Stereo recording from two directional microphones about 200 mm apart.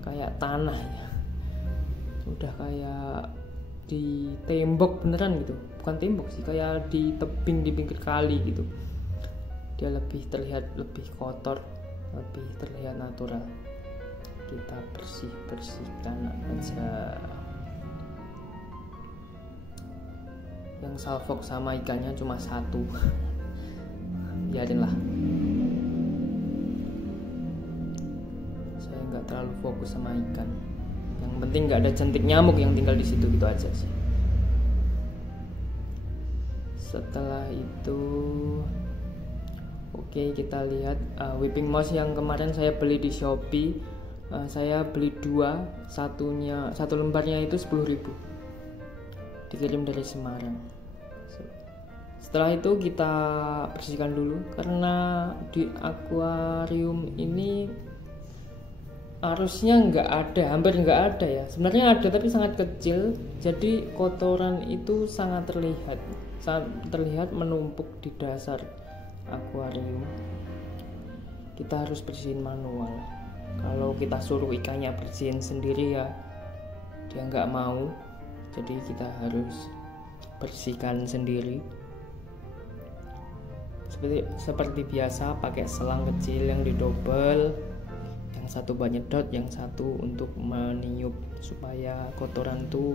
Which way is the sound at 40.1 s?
25° left (ahead or behind).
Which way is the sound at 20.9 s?
20° left (ahead or behind).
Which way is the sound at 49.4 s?
25° left (ahead or behind).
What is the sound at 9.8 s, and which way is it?
Speech, 25° left (ahead or behind).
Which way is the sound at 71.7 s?
25° left (ahead or behind).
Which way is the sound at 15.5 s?
20° left (ahead or behind).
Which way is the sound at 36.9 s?
25° left (ahead or behind).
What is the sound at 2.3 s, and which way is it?
Speech, 25° left (ahead or behind).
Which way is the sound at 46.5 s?
20° left (ahead or behind).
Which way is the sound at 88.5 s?
35° left (ahead or behind).